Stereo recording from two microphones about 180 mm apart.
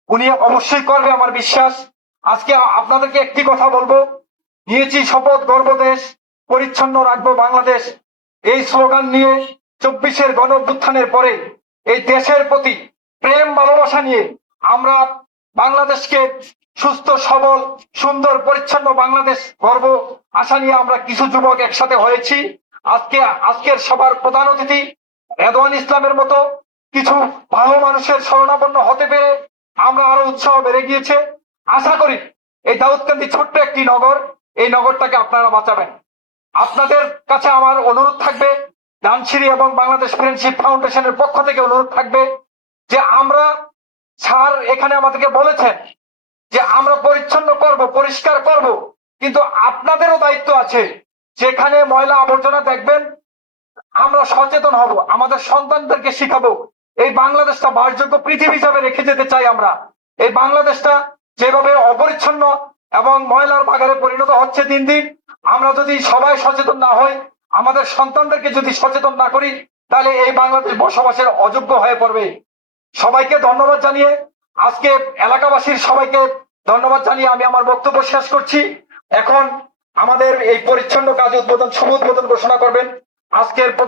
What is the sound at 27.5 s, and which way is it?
Speech, 55° right (ahead or behind).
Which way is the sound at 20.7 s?
45° right (ahead or behind).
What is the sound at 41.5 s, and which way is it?
A man's voice, 40° right (ahead or behind).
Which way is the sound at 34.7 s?
55° right (ahead or behind).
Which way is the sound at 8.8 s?
65° right (ahead or behind).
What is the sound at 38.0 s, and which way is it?
Speech, 55° right (ahead or behind).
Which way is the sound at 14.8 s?
55° right (ahead or behind).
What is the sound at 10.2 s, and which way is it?
A man's voice, 45° right (ahead or behind).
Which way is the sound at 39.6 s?
55° right (ahead or behind).